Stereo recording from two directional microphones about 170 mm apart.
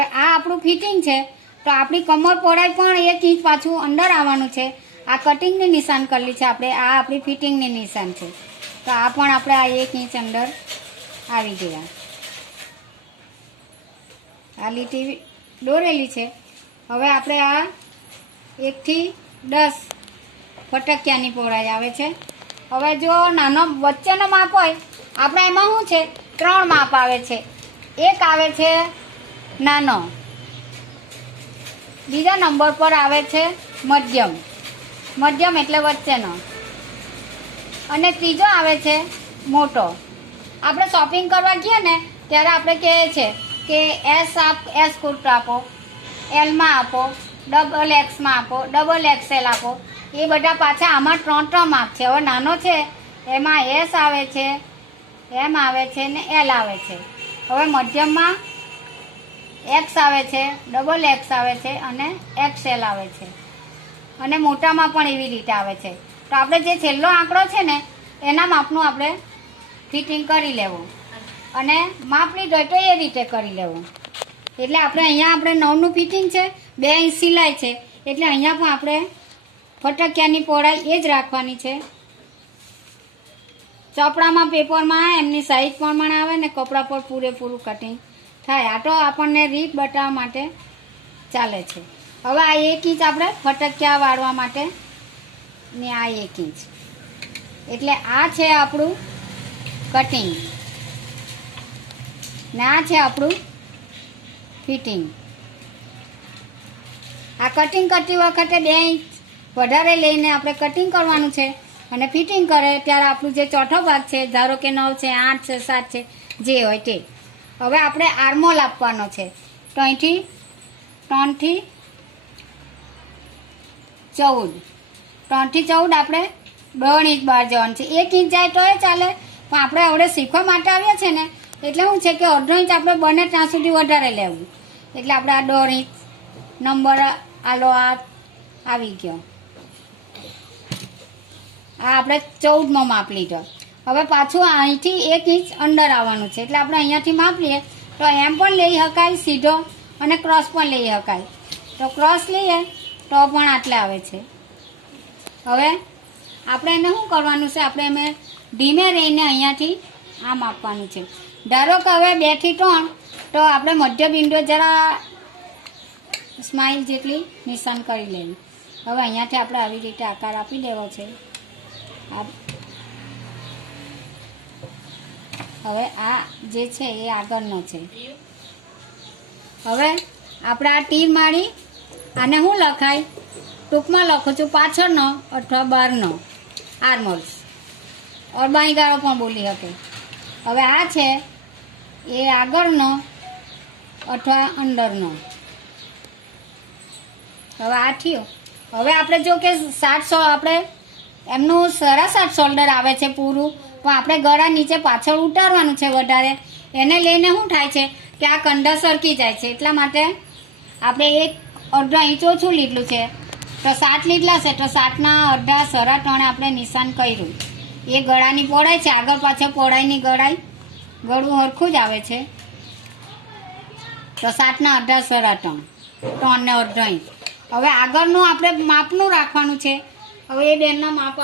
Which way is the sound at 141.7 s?
35° right (ahead or behind).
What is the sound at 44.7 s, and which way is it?
A woman's voice, 10° right (ahead or behind).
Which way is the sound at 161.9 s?
45° right (ahead or behind).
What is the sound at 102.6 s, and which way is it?
A woman's voice, 40° right (ahead or behind).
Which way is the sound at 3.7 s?
30° right (ahead or behind).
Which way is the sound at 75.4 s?
45° right (ahead or behind).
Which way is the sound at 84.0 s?
30° right (ahead or behind).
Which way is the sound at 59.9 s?
15° right (ahead or behind).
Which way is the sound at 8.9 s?
35° right (ahead or behind).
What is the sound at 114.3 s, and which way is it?
A woman's voice, 40° right (ahead or behind).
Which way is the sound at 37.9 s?
20° right (ahead or behind).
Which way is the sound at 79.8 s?
40° right (ahead or behind).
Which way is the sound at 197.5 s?
35° right (ahead or behind).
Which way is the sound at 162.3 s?
40° right (ahead or behind).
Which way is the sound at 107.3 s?
45° right (ahead or behind).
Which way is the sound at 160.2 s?
30° right (ahead or behind).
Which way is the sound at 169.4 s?
35° right (ahead or behind).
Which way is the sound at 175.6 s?
25° right (ahead or behind).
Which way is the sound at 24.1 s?
20° right (ahead or behind).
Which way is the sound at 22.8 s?
30° right (ahead or behind).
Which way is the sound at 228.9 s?
35° right (ahead or behind).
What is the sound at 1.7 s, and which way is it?
Speech, 55° right (ahead or behind).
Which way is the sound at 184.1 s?
35° right (ahead or behind).